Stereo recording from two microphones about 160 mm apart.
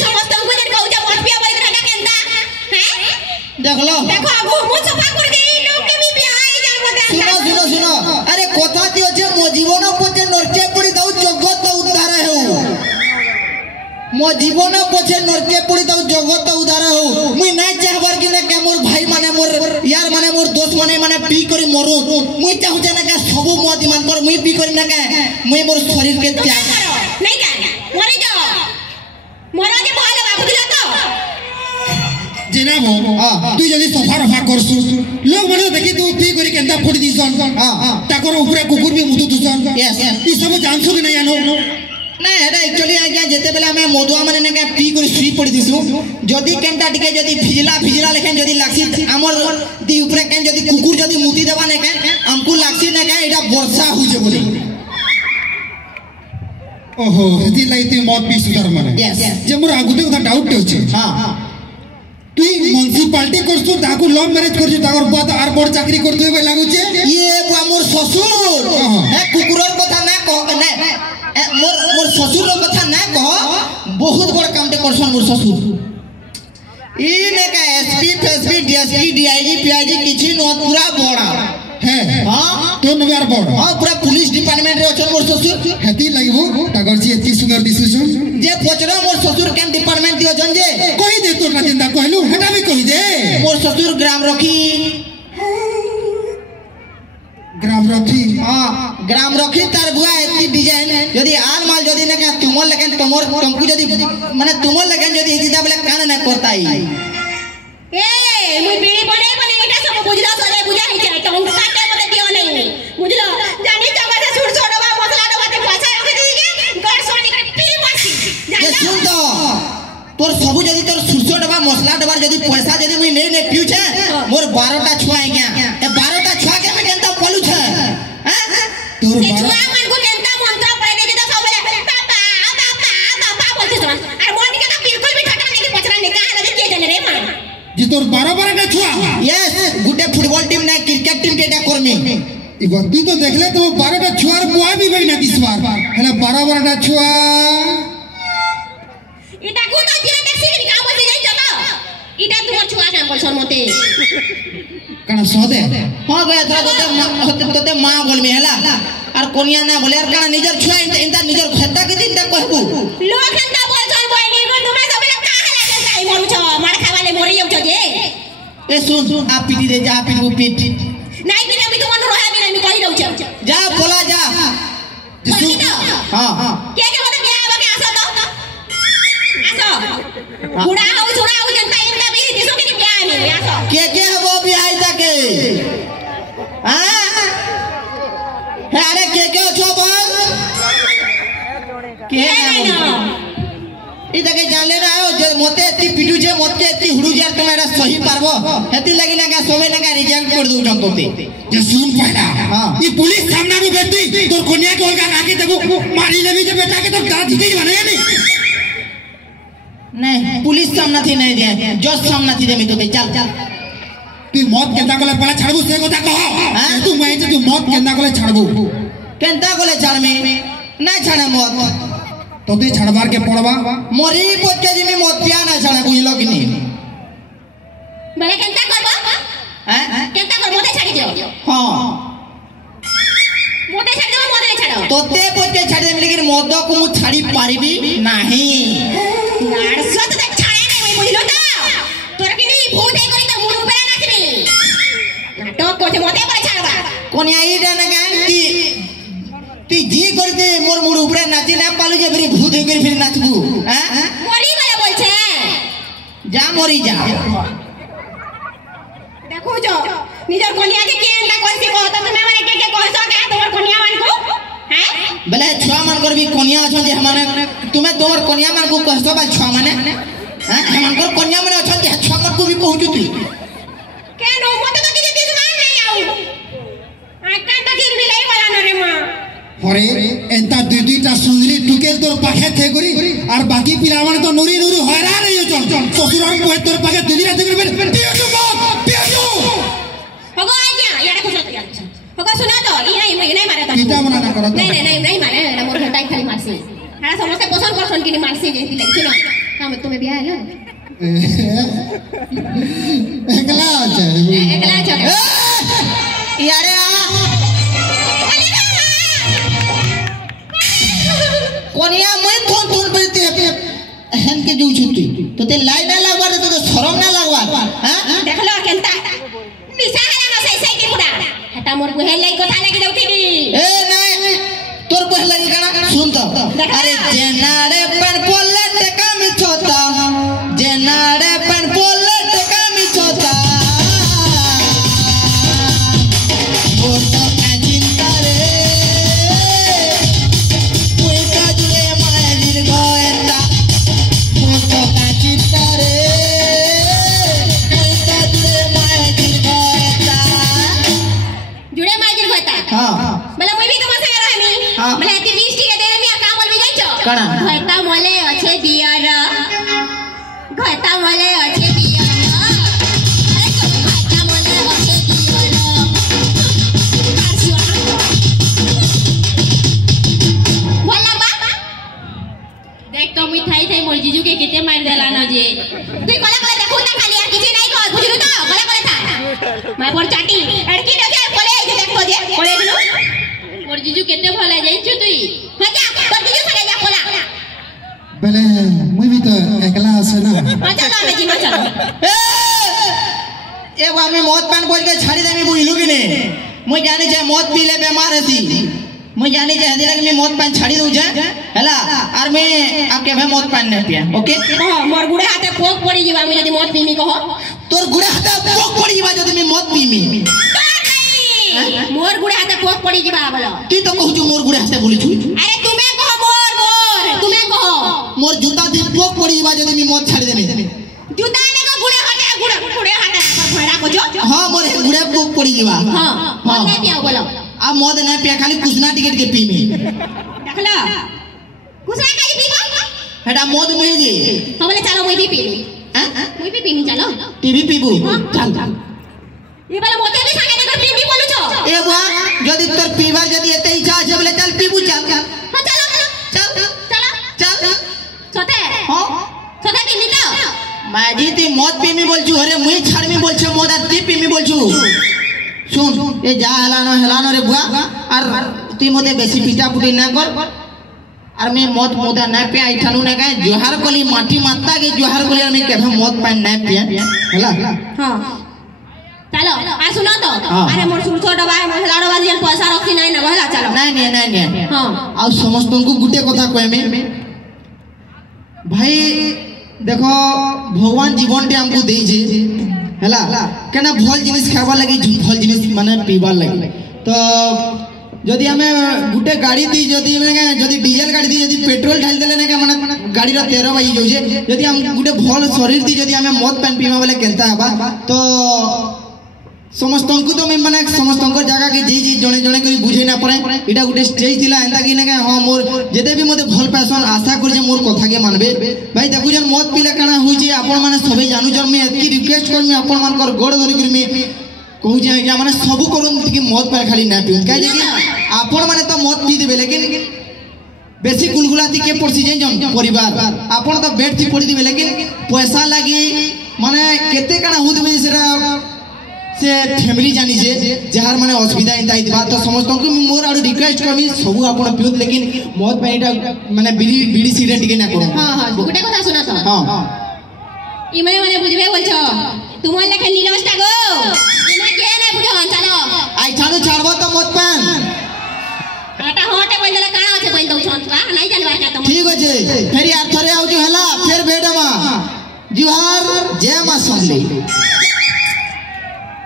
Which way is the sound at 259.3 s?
50° right (ahead or behind).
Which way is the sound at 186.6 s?
50° right (ahead or behind).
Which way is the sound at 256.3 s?
50° right (ahead or behind).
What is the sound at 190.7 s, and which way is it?
Neigh, 50° right (ahead or behind).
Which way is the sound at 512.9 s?
55° right (ahead or behind).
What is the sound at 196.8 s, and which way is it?
Speech, 50° right (ahead or behind).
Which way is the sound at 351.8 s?
55° right (ahead or behind).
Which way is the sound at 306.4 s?
75° right (ahead or behind).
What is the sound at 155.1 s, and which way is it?
A man's voice, 55° right (ahead or behind).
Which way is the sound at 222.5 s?
50° right (ahead or behind).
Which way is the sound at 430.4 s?
50° right (ahead or behind).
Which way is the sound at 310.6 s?
65° right (ahead or behind).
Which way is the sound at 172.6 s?
55° right (ahead or behind).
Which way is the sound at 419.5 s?
55° right (ahead or behind).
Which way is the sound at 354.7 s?
55° right (ahead or behind).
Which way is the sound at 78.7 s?
55° right (ahead or behind).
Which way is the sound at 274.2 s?
45° right (ahead or behind).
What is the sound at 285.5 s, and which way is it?
Music, 50° right (ahead or behind).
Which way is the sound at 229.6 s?
50° right (ahead or behind).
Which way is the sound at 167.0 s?
50° right (ahead or behind).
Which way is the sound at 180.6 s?
55° right (ahead or behind).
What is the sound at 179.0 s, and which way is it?
Neigh, 55° right (ahead or behind).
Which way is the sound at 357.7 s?
60° right (ahead or behind).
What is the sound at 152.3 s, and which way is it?
A woman's voice, 55° right (ahead or behind).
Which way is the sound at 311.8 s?
60° right (ahead or behind).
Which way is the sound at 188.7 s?
50° right (ahead or behind).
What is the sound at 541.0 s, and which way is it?
A woman's voice, 55° right (ahead or behind).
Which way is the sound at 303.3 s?
55° right (ahead or behind).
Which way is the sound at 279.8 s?
50° right (ahead or behind).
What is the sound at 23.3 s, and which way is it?
Speech, 50° right (ahead or behind).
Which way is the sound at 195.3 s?
50° right (ahead or behind).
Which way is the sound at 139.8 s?
50° right (ahead or behind).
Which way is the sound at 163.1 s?
60° right (ahead or behind).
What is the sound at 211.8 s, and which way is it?
A woman's voice, 55° right (ahead or behind).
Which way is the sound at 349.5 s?
55° right (ahead or behind).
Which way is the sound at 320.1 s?
60° right (ahead or behind).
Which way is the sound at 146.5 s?
55° right (ahead or behind).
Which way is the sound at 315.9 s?
60° right (ahead or behind).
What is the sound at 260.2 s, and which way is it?
A man's voice, 50° right (ahead or behind).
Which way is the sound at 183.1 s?
50° right (ahead or behind).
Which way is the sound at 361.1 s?
60° right (ahead or behind).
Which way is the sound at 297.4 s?
50° right (ahead or behind).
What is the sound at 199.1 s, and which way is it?
A man's voice, 50° right (ahead or behind).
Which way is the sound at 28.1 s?
50° right (ahead or behind).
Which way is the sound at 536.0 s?
55° right (ahead or behind).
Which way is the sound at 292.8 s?
50° right (ahead or behind).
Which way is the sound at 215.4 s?
50° right (ahead or behind).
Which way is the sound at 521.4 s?
55° right (ahead or behind).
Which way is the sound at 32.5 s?
55° right (ahead or behind).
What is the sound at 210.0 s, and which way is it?
A woman's voice, 55° right (ahead or behind).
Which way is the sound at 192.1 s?
50° right (ahead or behind).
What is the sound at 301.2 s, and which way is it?
Speech, 50° right (ahead or behind).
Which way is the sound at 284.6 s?
50° right (ahead or behind).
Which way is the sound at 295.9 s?
50° right (ahead or behind).